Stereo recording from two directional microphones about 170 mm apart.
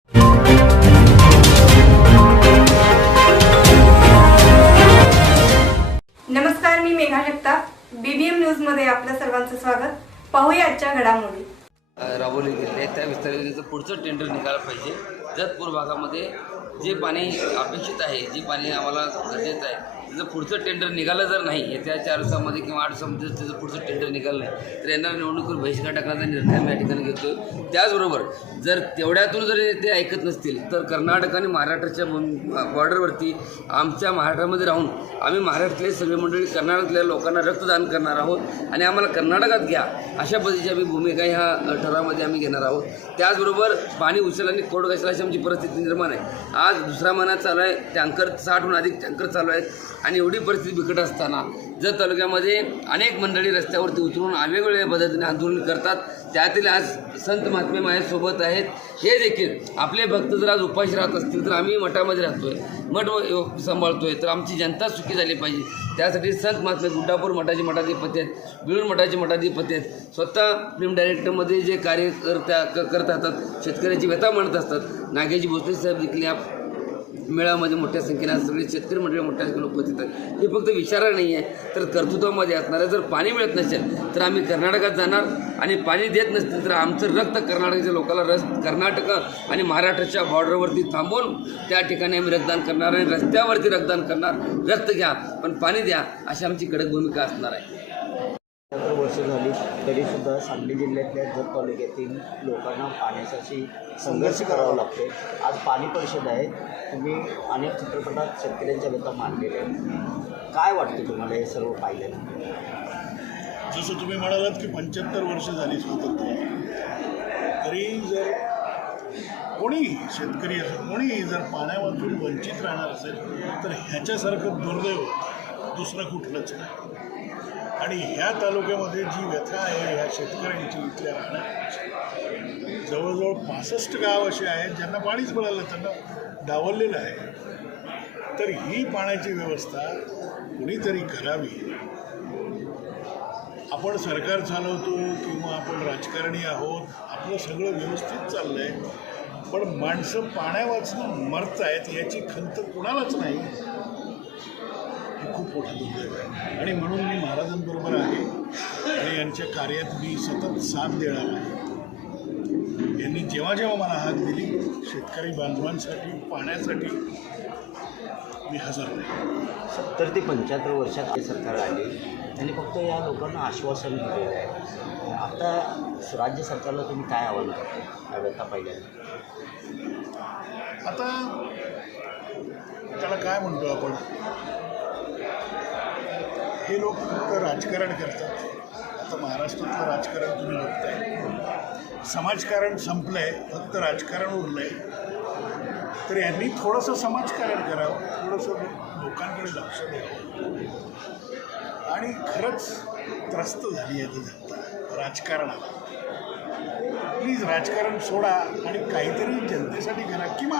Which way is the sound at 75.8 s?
10° left (ahead or behind).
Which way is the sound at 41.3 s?
10° left (ahead or behind).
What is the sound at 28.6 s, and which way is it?
A man's voice, 5° left (ahead or behind).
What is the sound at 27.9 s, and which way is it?
A man's voice, 30° left (ahead or behind).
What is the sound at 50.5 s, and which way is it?
A man's voice, 5° left (ahead or behind).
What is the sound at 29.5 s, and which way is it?
A man's voice, 35° left (ahead or behind).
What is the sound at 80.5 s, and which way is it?
A man's voice, 10° left (ahead or behind).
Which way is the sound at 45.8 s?
5° left (ahead or behind).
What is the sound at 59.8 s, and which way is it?
A man's voice, 10° left (ahead or behind).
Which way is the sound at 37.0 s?
5° left (ahead or behind).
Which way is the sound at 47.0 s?
10° left (ahead or behind).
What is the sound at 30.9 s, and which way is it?
A man's voice, 10° left (ahead or behind).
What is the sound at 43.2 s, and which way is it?
A man's voice, 10° left (ahead or behind).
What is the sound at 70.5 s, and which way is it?
A man's voice, 10° left (ahead or behind).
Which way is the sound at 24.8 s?
35° left (ahead or behind).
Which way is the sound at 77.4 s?
15° left (ahead or behind).